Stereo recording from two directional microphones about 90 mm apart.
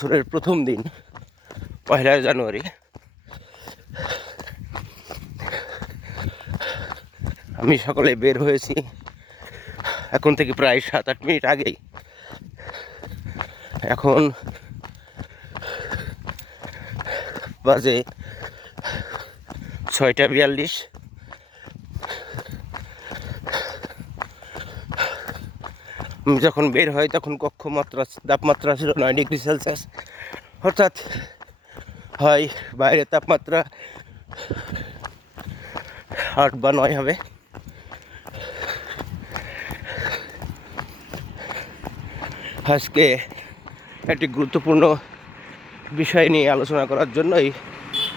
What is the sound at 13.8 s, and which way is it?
Speech, 50° right (ahead or behind).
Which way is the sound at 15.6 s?
65° right (ahead or behind).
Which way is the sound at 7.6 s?
50° right (ahead or behind).